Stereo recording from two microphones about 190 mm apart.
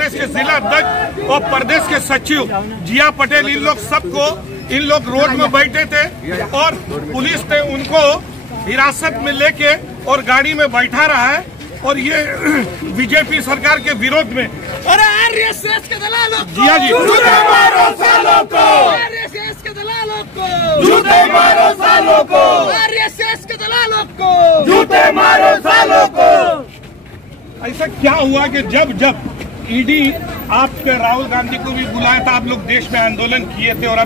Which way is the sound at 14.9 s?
40° left (ahead or behind).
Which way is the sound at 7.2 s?
Centre (ahead or behind).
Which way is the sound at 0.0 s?
Centre (ahead or behind).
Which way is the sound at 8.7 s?
Centre (ahead or behind).